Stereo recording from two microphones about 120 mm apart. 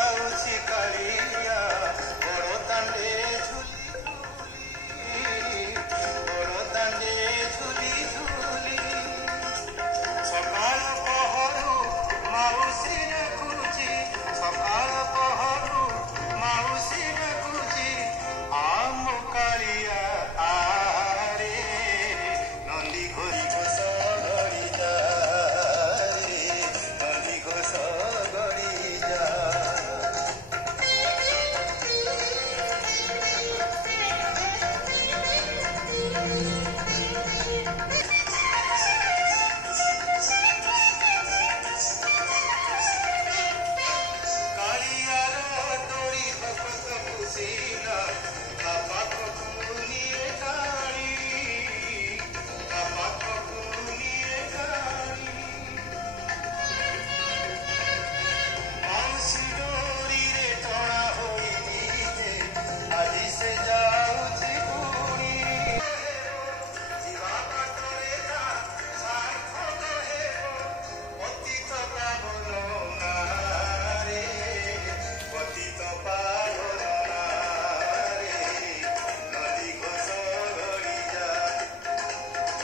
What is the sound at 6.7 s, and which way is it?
Music, 20° right (ahead or behind).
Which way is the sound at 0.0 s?
20° right (ahead or behind).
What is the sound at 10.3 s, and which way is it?
Music, 20° right (ahead or behind).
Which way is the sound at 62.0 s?
25° right (ahead or behind).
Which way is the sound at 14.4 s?
20° right (ahead or behind).